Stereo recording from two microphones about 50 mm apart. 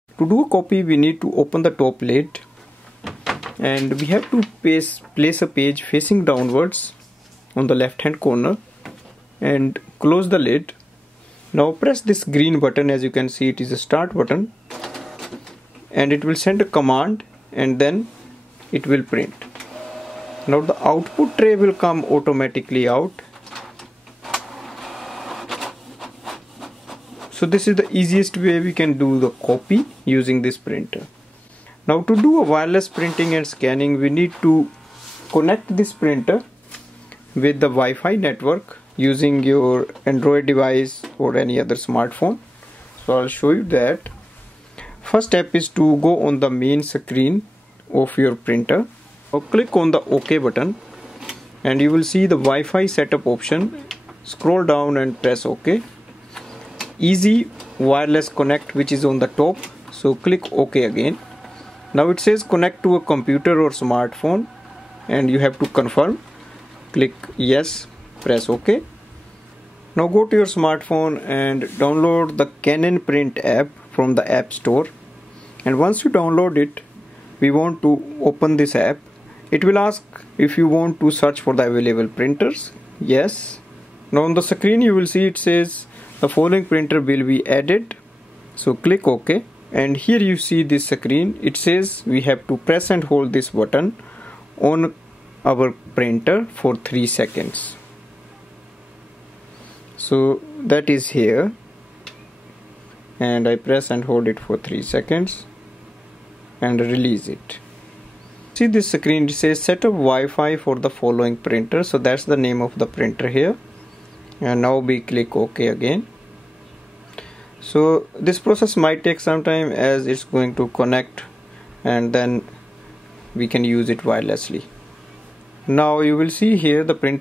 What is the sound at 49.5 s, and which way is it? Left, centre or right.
Speech, centre.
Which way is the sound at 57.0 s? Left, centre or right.
Centre.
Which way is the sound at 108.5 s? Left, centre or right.
Centre.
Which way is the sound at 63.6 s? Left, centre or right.
Centre.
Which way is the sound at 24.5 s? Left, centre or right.
Centre.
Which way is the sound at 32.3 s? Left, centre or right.
Centre.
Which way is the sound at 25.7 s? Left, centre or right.
Centre.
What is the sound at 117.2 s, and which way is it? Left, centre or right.
Speech, centre.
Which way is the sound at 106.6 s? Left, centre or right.
Left.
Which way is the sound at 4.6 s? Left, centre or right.
Left.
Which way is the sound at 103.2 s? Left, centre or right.
Left.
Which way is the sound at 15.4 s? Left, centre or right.
Centre.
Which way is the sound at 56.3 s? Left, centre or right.
Centre.